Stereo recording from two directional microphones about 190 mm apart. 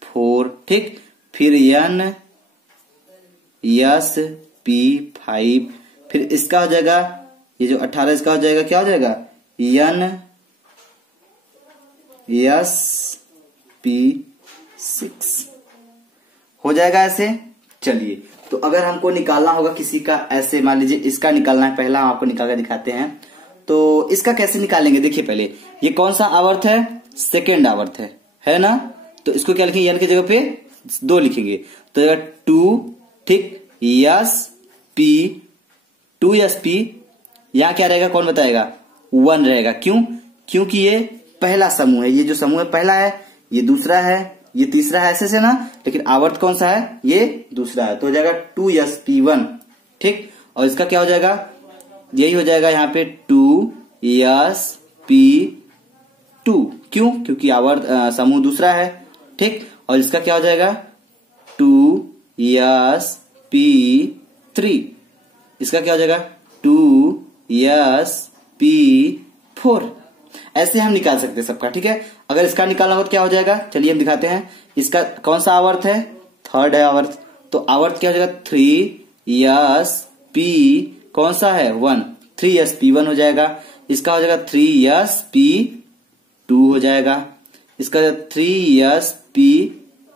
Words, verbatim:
Four, ठीक। फिर N S P five, फिर इसका हो जाएगा ये जो अठारह, इसका हो जाएगा क्या हो जाएगा एन एस पी सिक्स हो जाएगा ऐसे। चलिए, तो अगर हमको निकालना होगा किसी का, ऐसे मान लीजिए इसका निकालना है, पहला आपको निकाल कर दिखाते हैं। तो इसका कैसे निकालेंगे, देखिए पहले ये कौन सा आवर्त है, सेकेंड आवर्त है, है ना। तो इसको क्या लिखेंगे, एन की जगह पे दो लिखेंगे, तो टू, ठीक, S P, to S P, यहां क्या रहेगा कौन बताएगा, वन रहेगा। क्यों, क्योंकि ये पहला समूह है, ये जो समूह है पहला है, ये दूसरा है, ये तीसरा है, ऐसे से ना, लेकिन आवर्त कौन सा है, ये दूसरा है, तो हो जाएगा टू एस पी वन, ठीक। और इसका क्या हो जाएगा, यही हो जाएगा यहाँ पे टू एस पी टू, क्यों, क्योंकि आवर्त समूह दूसरा है, ठीक। और इसका क्या हो जाएगा टू एस पी थ्री, इसका क्या हो जाएगा टू एस पी फोर। ऐसे हम निकाल सकते हैं सबका, ठीक है। अगर इसका निकालना हो तो क्या हो जाएगा, चलिए हम दिखाते हैं। इसका कौन सा आवर्त है, थर्ड है आवर्त, तो आवर्त क्या हो जाएगा थ्री एस पी, कौन सा है one, three S P one हो जाएगा। इसका हो जाएगा थ्री एस पी टू हो जाएगा, इसका थ्री एस पी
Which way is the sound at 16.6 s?
Centre (ahead or behind).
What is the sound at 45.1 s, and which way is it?
Speech, 15° right (ahead or behind).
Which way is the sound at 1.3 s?
40° right (ahead or behind).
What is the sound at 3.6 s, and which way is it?
Speech, 35° right (ahead or behind).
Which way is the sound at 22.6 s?
20° right (ahead or behind).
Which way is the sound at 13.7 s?
35° right (ahead or behind).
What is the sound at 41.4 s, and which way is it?
Speech, 25° right (ahead or behind).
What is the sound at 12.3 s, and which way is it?
Speech, 35° right (ahead or behind).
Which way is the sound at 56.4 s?
30° right (ahead or behind).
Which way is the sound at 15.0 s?
35° right (ahead or behind).